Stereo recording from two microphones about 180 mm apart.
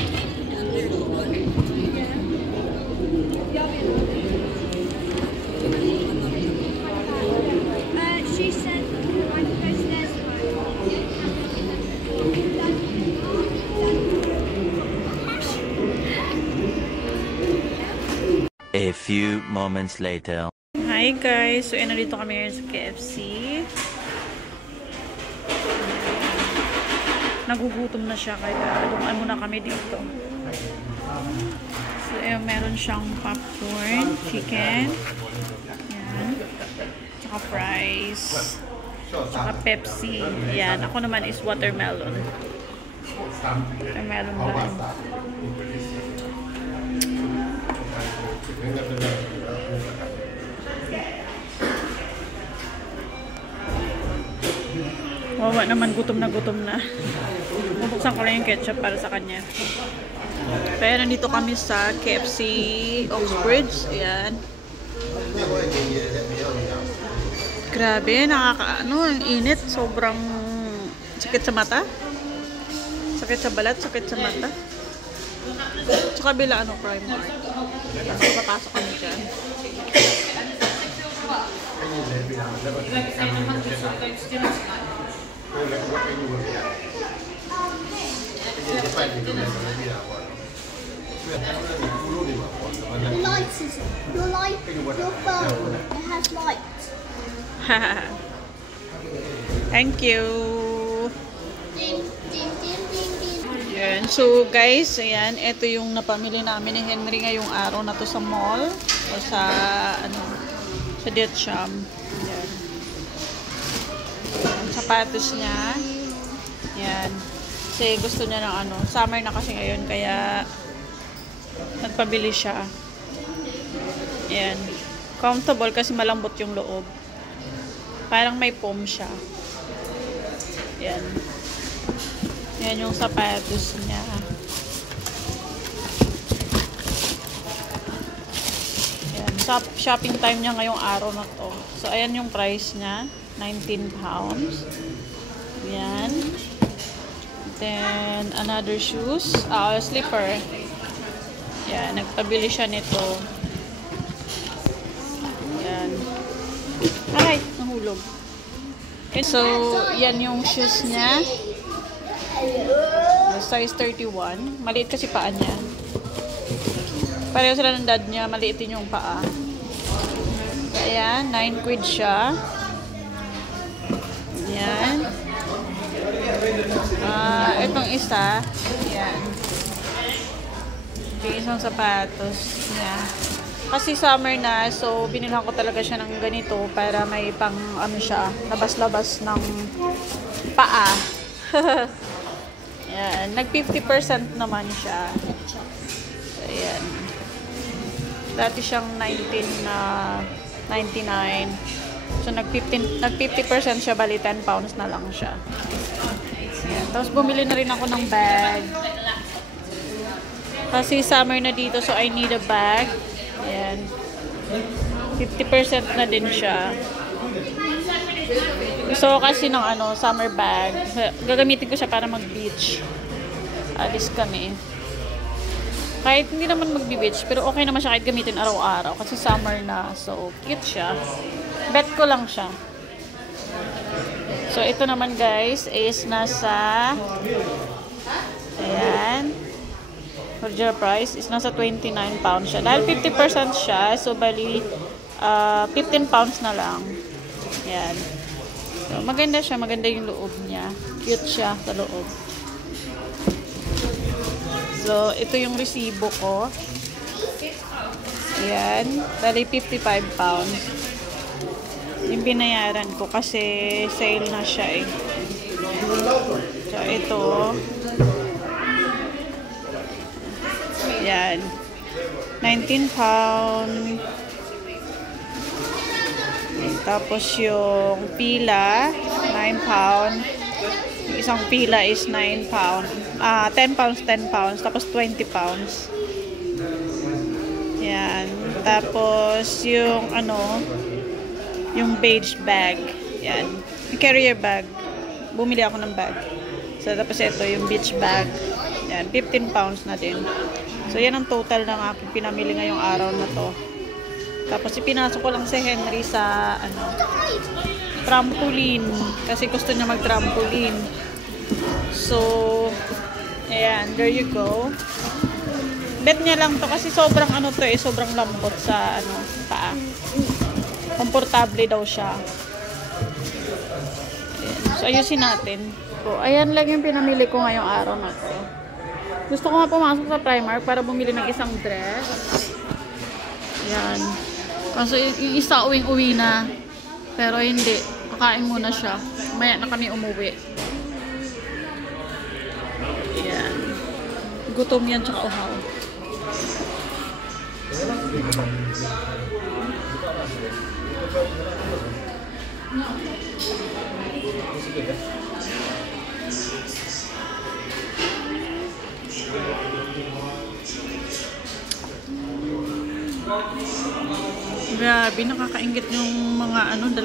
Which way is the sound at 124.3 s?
Centre (ahead or behind).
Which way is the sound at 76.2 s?
15° right (ahead or behind).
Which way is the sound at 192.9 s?
5° left (ahead or behind).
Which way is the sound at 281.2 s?
Centre (ahead or behind).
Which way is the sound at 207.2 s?
5° left (ahead or behind).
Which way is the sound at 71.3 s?
5° right (ahead or behind).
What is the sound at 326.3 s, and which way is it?
A woman's voice, 20° right (ahead or behind).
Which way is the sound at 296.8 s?
Centre (ahead or behind).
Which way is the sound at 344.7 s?
30° left (ahead or behind).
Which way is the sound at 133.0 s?
5° left (ahead or behind).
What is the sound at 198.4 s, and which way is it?
A woman's voice, 5° left (ahead or behind).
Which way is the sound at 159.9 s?
15° left (ahead or behind).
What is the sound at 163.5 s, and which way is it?
A woman's voice, 15° left (ahead or behind).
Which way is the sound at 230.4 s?
10° left (ahead or behind).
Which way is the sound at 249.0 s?
15° left (ahead or behind).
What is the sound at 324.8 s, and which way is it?
A woman's voice, 5° left (ahead or behind).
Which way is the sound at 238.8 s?
10° left (ahead or behind).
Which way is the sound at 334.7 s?
25° left (ahead or behind).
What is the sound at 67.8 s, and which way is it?
A man's voice, 5° left (ahead or behind).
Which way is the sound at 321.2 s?
5° left (ahead or behind).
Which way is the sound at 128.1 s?
5° right (ahead or behind).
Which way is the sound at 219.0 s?
Centre (ahead or behind).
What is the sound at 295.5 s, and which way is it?
A man's voice, 10° right (ahead or behind).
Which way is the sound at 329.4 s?
5° right (ahead or behind).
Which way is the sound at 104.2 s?
10° left (ahead or behind).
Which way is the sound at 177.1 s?
5° left (ahead or behind).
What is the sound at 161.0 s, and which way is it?
A woman's voice, 10° left (ahead or behind).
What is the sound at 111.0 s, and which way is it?
Speech, 5° left (ahead or behind).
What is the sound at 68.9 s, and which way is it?
A woman's voice, centre (ahead or behind).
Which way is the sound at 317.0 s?
10° right (ahead or behind).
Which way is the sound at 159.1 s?
5° right (ahead or behind).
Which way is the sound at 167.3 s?
5° left (ahead or behind).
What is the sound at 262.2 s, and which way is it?
Speech, 5° left (ahead or behind).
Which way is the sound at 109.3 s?
5° left (ahead or behind).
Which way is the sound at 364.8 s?
5° right (ahead or behind).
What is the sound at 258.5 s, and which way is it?
Speech, 5° left (ahead or behind).